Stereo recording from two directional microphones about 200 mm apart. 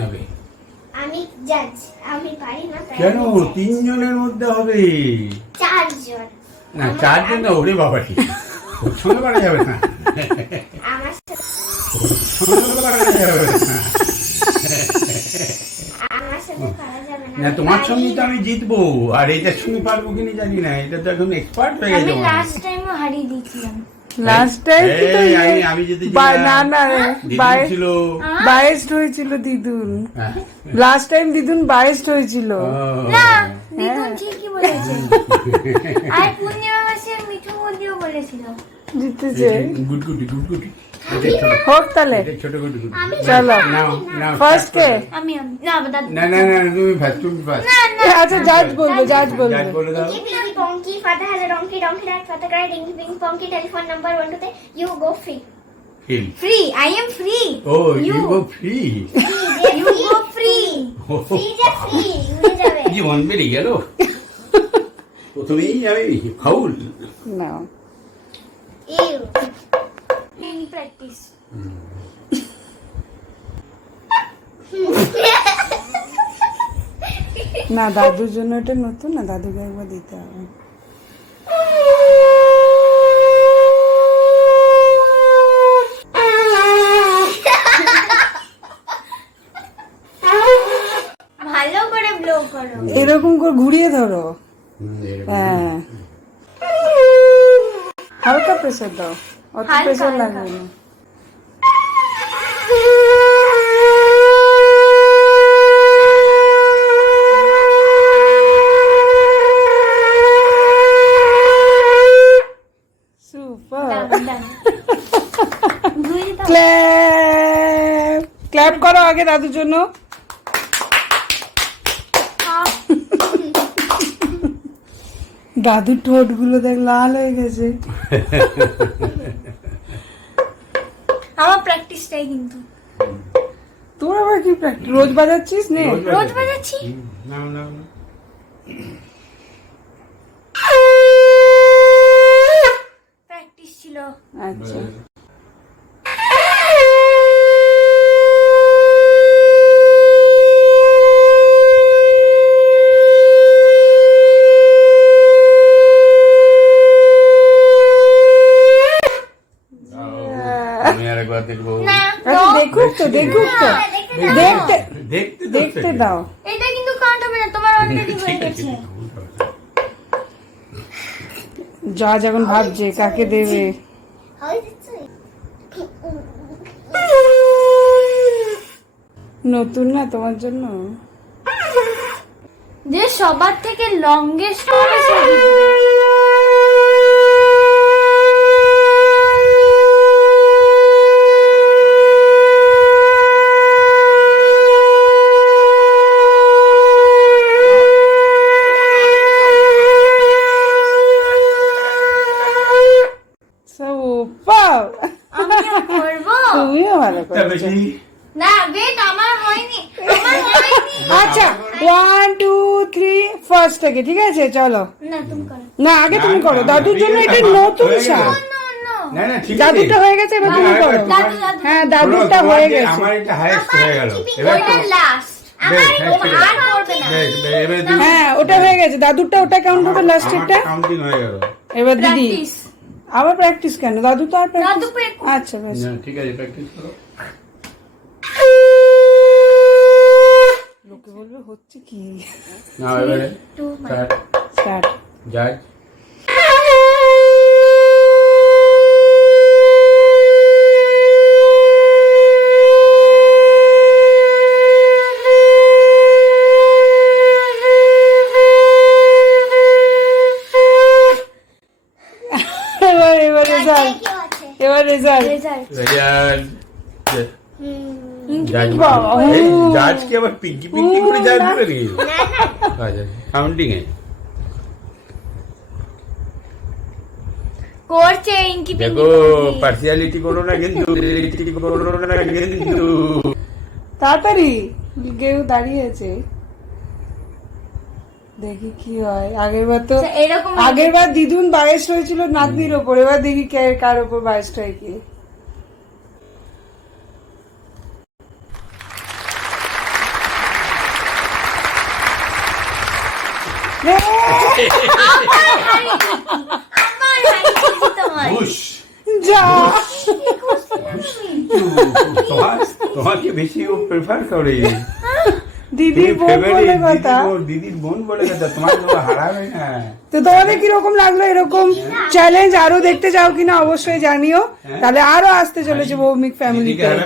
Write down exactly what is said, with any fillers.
হবে আমি জাজ আমি পারি না কেন তিনজনের মধ্যে হবে চারজন না চারজন না ওরে বাবা কি সঙ্গে পারা যাবে না আমার সঙ্গে পারা যাবে না আমার সাথে পারা যাবে না না তোমার সঙ্গে তো আমি জিতবো আর এটার সঙ্গে পারবো কিনা জানি না এটা তো একদম এক্সপার্ট হয়ে গেছে আমি লাস্ট টাইমও হারিয়ে দিয়েছিলাম লাস্ট টাইম এই আমি আমি যদি না না বাইশ ছিল বাইশ হয়েছিল দিদুন লাস্ট টাইম দিদুন বাইশ হয়েছিল না দিদুন ঠিকই বলেছে আর পূর্ণিমা মাসে মিঠু বলিও বলেছিল জিতেছে গুড গুড গুড গুড হোক তাহলে ছোট গুড গুড চলো নাও ফার্স্ট কে আমি না না না না তুমি ফার্স্ট তুমি ফার্স্ট আচ্ছা জাজ বলবো জাজ বলবো জাজ বলে দাও পঙ্কি ফাটা হলে রংকি রংকি রাত ফাটা করে ring ring পঙ্কি telephone number one two তে you go free free I am free O you go free you go free free যে ফ্রি উড়ে যাবে জীবন বেরিয়ে গেল প্রথমেই আমি ফাউল না ইউ ইন প্র্যাকটিস না দাদুর জন্য এটা নতুন না দাদুকে একবার দিতে হবে ভালো করে ব্লো করো এরকম করে ঘুরিয়ে ধরো হ্যাঁ হালকা প্রেসার দাও অত প্রেসার লাগবে না ক্ল্যাপ ক্ল্যাপ করো আগে দাদুর জন্য দাদুর ঠোঁট গুলো দেখ লাল হয়ে গেছে আমার প্র্যাকটিসটাই কিন্তু তোর আবার কি প্র্যাকটিস রোজ বাজাচ্ছিস নে রোজ বাজাচ্ছি না না না প্র্যাকটিস ছিল আচ্ছা দেখুক তো দেখুক তো দেখতে দেখতে দেখতে দাও এটা কিন্তু কাউন্ট হবে না তোমার অলরেডি হয়ে গেছে যা যখন ভাবছে কাকে দেবে নতুন না তোমার জন্য, যে সবার থেকে লংগেস্ট না বেট আমার হয়নি, আমার হয়নি। আচ্ছা ওয়ান টু থ্রি ফার্স্ট থেকে, ঠিক আছে চলো। না তুমি করো, না আগে তুমি করো, দাদুর জন্য এটা নতুন শাক। না না ঠিক আছে, দাদুটা হয়ে গেছে, এবার তুমি করো। হ্যাঁ দাদুটা হয়ে গেছে, আমার এটা হাইয়েস্ট হয়ে গেল, এবার লাস্ট আমার আর করবে না। হ্যাঁ ওটা হয়ে গেছে, দাদুরটা ওটা কাউন্ট হবে, লাস্টেরটা কাউন্টিং হয়ে গেল। এবার দিদি আবার প্র্যাকটিস কেন, দাদু তো আর প্র্যাকটিস। আচ্ছা বেশ ঠিক আছে, প্র্যাকটিস করো। লোকে বলবে হচ্ছে কি না, এবারে স্টার্ট স্টার্ট জাজ। এবার এবার রেজাল্ট, এবার রেজাল্ট রেজাল্ট জাজ বাবা, জাজ কি আবার পিঙ্কি পিঙ্কি করে জাজ করে রে? আচ্ছা কাউন্টিং এ করছে ইনকি পিঙ্কি। দেখো পার্সিয়ালিটি করো না কিন্তু, রিয়েলিটি করো না কিন্তু। তাড়াতাড়ি কেউ দাঁড়িয়ে আছে, দেখি কি হয়। আগের বার তো আগের বার দিদুন বাইশ হয়েছিল নাতনির ওপর, এবার দেখি কার ওপর বাইশটা কি। তোমাকে বেশি ও প্রেফার করে, দিদির দিদির বোন বলে কথা, তোমার হারাবে না। তো তোমাদের কিরকম লাগলো, এরকম চ্যালেঞ্জ আরো দেখতে চাও কিনা অবশ্যই জানিও, তাহলে আরো আসতে চলেছে ভৌমিক ফ্যামিলিতে।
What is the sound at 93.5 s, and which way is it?
A woman's voice, 15° left (ahead or behind).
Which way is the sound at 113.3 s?
25° left (ahead or behind).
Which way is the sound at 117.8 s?
40° left (ahead or behind).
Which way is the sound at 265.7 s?
15° left (ahead or behind).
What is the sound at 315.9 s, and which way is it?
A woman's voice, 5° left (ahead or behind).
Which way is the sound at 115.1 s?
20° left (ahead or behind).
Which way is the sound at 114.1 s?
15° left (ahead or behind).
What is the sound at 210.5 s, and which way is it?
A child's voice, 25° left (ahead or behind).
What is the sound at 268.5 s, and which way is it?
A man's voice, 10° left (ahead or behind).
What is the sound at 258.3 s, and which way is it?
Shofar, 5° left (ahead or behind).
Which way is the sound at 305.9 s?
5° left (ahead or behind).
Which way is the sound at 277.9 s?
5° left (ahead or behind).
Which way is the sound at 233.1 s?
20° left (ahead or behind).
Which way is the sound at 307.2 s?
15° left (ahead or behind).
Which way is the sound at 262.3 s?
25° left (ahead or behind).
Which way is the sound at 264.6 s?
25° left (ahead or behind).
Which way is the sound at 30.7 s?
10° left (ahead or behind).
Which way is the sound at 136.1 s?
Centre (ahead or behind).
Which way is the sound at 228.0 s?
30° left (ahead or behind).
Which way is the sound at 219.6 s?
40° left (ahead or behind).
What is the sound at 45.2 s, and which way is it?
A woman's voice, centre (ahead or behind).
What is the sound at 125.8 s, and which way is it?
Speech, 15° left (ahead or behind).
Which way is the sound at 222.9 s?
15° left (ahead or behind).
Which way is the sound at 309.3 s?
25° left (ahead or behind).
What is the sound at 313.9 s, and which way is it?
A woman's voice, 10° left (ahead or behind).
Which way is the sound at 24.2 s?
10° left (ahead or behind).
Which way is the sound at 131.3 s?
10° left (ahead or behind).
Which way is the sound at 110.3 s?
15° left (ahead or behind).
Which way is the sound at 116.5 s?
20° left (ahead or behind).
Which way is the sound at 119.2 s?
30° left (ahead or behind).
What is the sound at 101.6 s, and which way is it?
Shofar, 20° left (ahead or behind).